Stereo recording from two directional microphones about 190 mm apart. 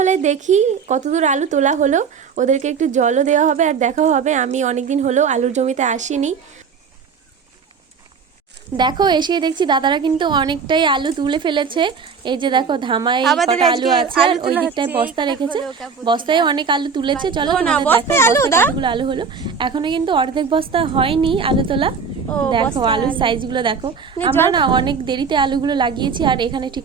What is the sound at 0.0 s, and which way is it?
A woman's voice, 40° right (ahead or behind).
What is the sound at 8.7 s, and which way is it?
A woman's voice, 25° right (ahead or behind).